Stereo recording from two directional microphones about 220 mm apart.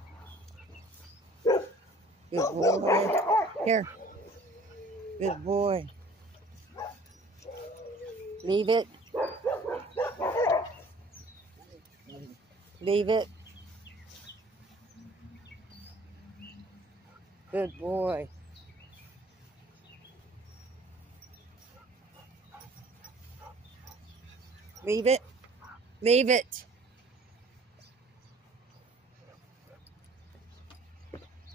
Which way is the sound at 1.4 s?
15° left (ahead or behind).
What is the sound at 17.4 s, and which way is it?
Speech, 10° right (ahead or behind).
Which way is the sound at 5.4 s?
25° right (ahead or behind).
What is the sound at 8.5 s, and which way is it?
Speech, 20° right (ahead or behind).